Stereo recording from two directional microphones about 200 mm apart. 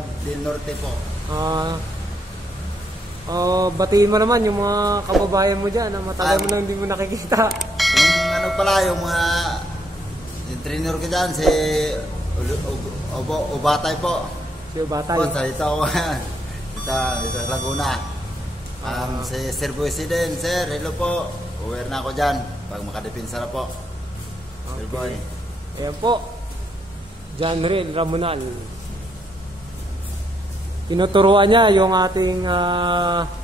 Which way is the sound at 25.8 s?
20° right (ahead or behind).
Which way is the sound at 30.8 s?
25° right (ahead or behind).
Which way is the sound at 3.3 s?
20° right (ahead or behind).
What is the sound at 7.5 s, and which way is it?
Church bell, centre (ahead or behind).